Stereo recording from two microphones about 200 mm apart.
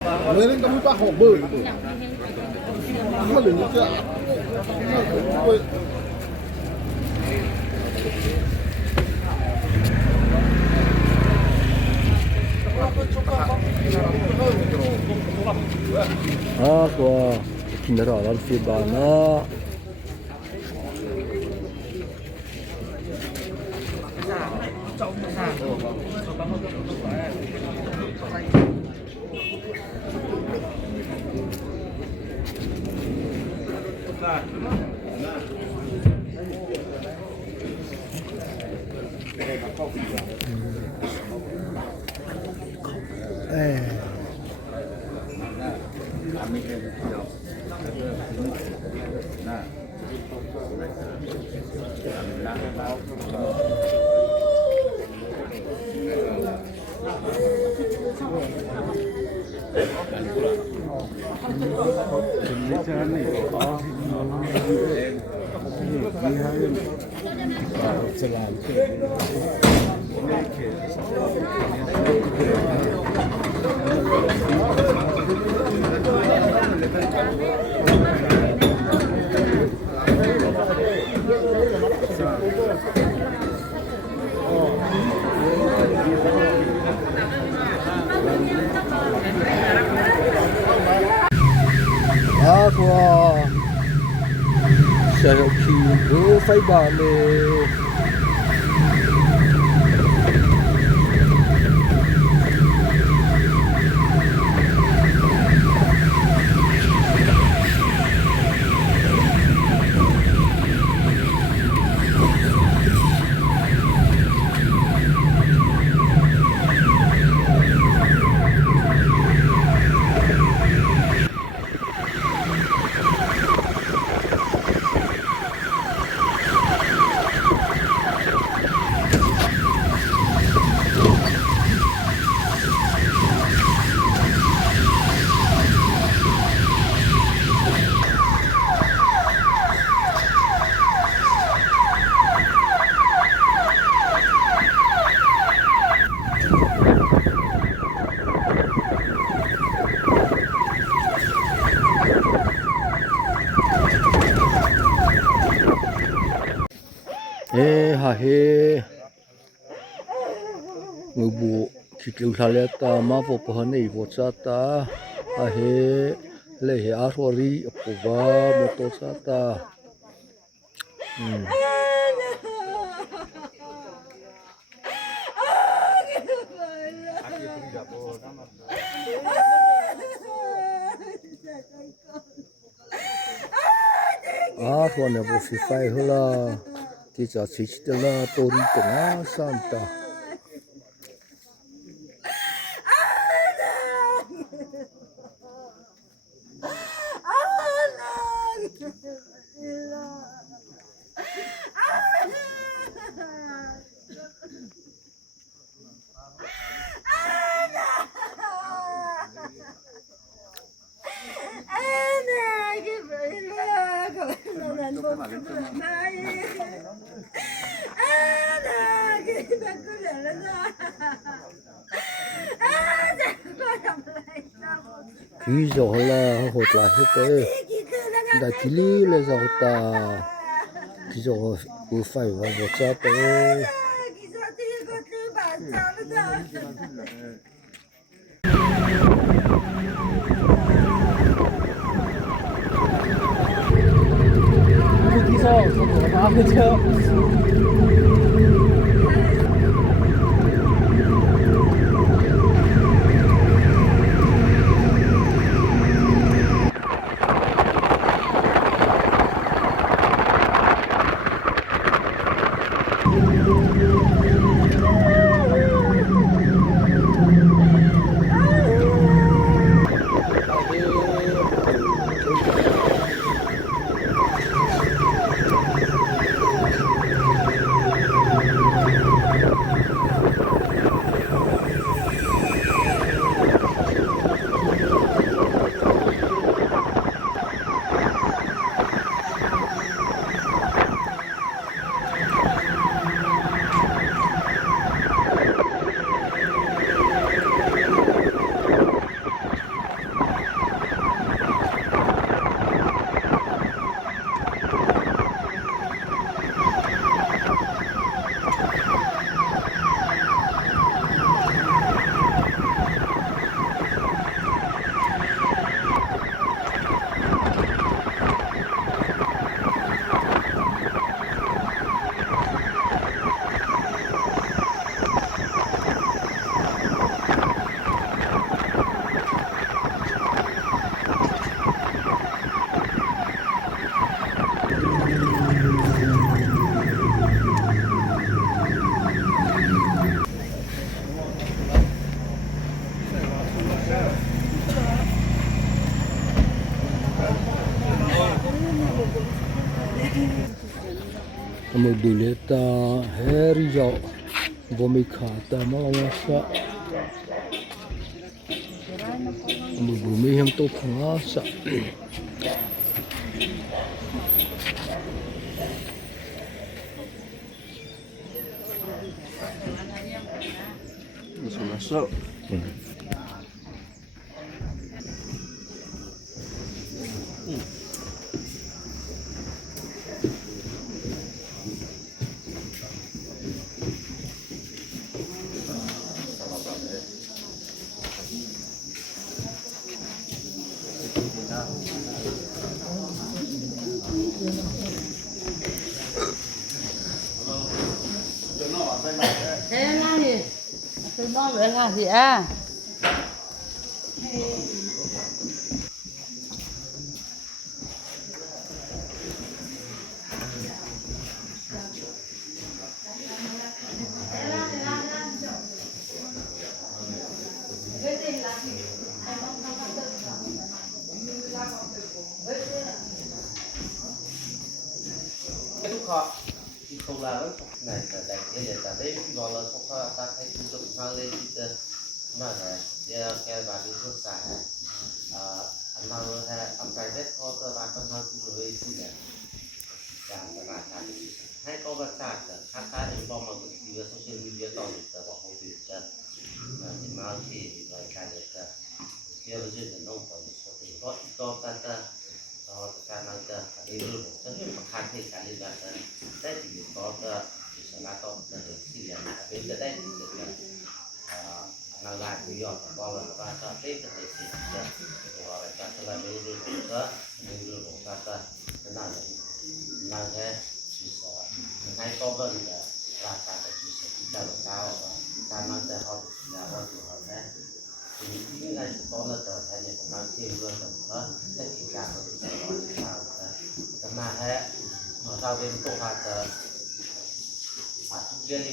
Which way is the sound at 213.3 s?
15° left (ahead or behind).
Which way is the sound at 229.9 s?
60° left (ahead or behind).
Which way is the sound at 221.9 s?
55° left (ahead or behind).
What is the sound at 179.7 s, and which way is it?
Baby cry, 40° left (ahead or behind).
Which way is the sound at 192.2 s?
55° left (ahead or behind).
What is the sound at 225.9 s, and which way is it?
Speech, 50° left (ahead or behind).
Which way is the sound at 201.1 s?
55° right (ahead or behind).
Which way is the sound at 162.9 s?
10° right (ahead or behind).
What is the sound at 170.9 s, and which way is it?
Whimper, 5° left (ahead or behind).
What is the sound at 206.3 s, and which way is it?
Baby cry, 60° right (ahead or behind).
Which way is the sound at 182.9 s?
50° left (ahead or behind).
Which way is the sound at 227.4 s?
55° left (ahead or behind).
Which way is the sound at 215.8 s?
50° left (ahead or behind).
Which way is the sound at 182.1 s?
50° left (ahead or behind).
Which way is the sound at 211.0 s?
5° right (ahead or behind).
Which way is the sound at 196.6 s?
15° left (ahead or behind).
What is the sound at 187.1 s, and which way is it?
Speech, 15° left (ahead or behind).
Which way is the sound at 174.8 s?
15° left (ahead or behind).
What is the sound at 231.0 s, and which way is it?
A child's voice, 25° left (ahead or behind).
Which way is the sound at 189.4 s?
55° left (ahead or behind).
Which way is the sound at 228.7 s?
20° left (ahead or behind).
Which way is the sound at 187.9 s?
55° left (ahead or behind).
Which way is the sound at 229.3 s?
55° left (ahead or behind).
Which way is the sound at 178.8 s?
35° left (ahead or behind).